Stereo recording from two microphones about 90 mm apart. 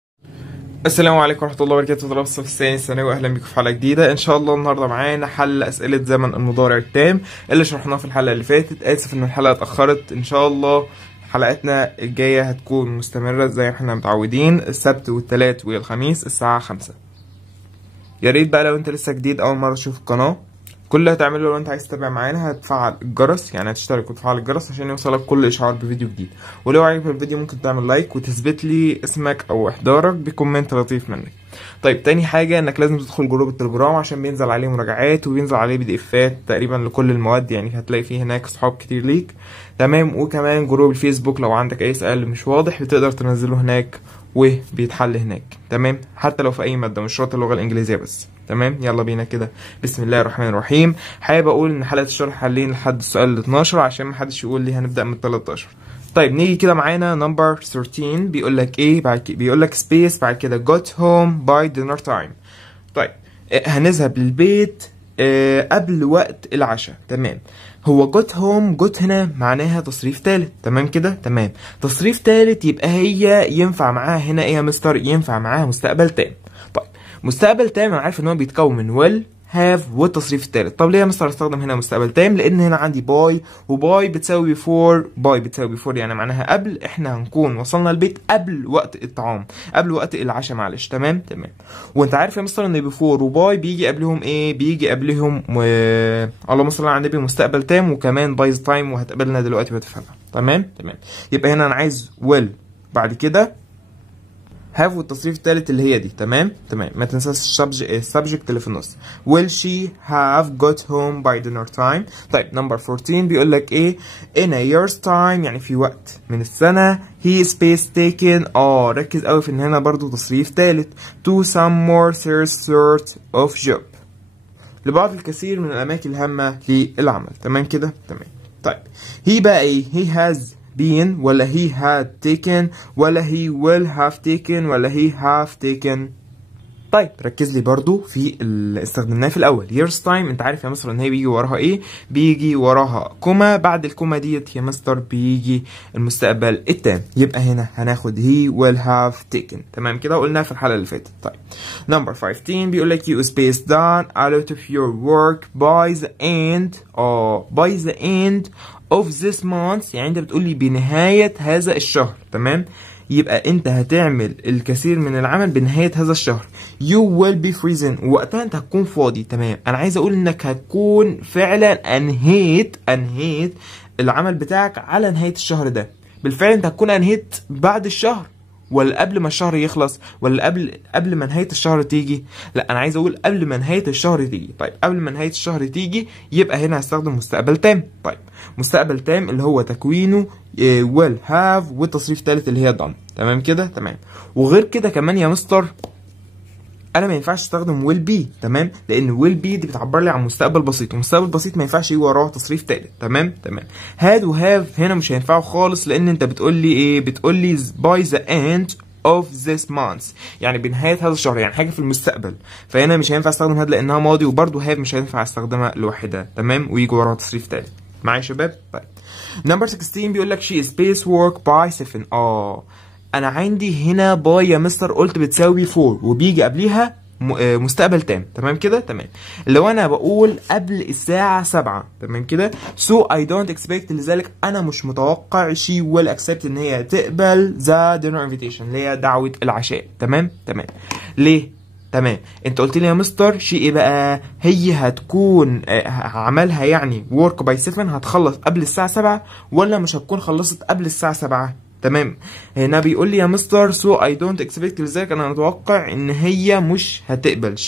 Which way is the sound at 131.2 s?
40° right (ahead or behind).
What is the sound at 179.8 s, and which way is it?
Speech, 20° left (ahead or behind).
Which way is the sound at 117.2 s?
25° right (ahead or behind).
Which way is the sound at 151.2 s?
55° right (ahead or behind).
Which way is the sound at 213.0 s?
35° right (ahead or behind).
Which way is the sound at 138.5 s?
20° right (ahead or behind).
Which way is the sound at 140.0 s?
20° left (ahead or behind).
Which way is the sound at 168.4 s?
Centre (ahead or behind).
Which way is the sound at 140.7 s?
15° left (ahead or behind).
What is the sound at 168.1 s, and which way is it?
Speech, 25° right (ahead or behind).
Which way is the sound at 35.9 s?
20° left (ahead or behind).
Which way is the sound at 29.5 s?
20° right (ahead or behind).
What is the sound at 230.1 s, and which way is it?
Speech, 50° left (ahead or behind).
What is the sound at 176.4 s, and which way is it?
Speech, centre (ahead or behind).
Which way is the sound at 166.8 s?
50° right (ahead or behind).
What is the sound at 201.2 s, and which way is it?
Speech, 35° right (ahead or behind).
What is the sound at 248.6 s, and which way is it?
A woman's voice, 20° left (ahead or behind).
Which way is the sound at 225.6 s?
60° left (ahead or behind).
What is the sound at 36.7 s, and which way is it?
Speech, 5° left (ahead or behind).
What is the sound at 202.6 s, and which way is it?
Speech, 15° right (ahead or behind).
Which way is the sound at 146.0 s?
5° right (ahead or behind).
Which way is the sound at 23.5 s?
20° right (ahead or behind).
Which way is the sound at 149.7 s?
20° right (ahead or behind).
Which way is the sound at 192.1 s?
60° right (ahead or behind).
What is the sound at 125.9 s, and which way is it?
Speech, 40° right (ahead or behind).